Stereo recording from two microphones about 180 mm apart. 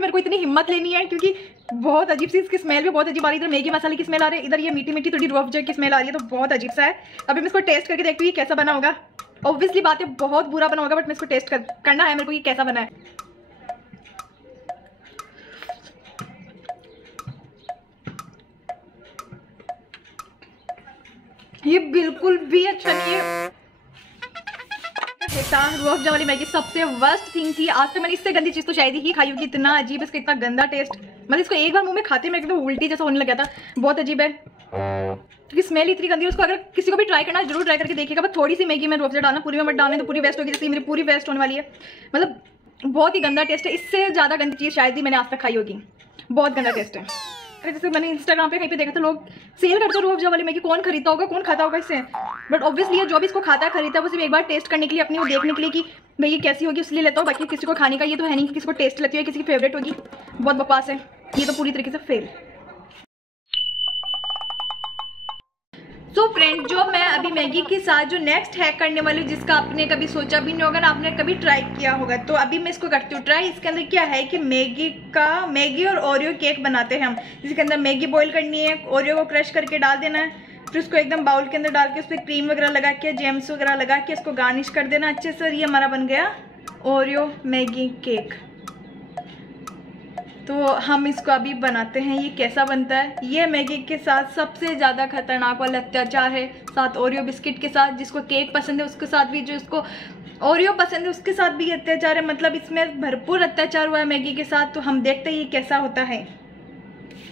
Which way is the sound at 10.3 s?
20° right (ahead or behind).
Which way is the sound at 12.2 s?
5° right (ahead or behind).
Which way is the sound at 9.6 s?
5° right (ahead or behind).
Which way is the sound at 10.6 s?
5° right (ahead or behind).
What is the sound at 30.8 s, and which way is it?
A woman's voice, 20° right (ahead or behind).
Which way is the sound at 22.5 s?
Centre (ahead or behind).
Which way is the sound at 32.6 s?
5° right (ahead or behind).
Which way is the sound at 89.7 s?
Centre (ahead or behind).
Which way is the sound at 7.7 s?
25° right (ahead or behind).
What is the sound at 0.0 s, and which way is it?
A woman's voice, 10° right (ahead or behind).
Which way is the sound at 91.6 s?
Centre (ahead or behind).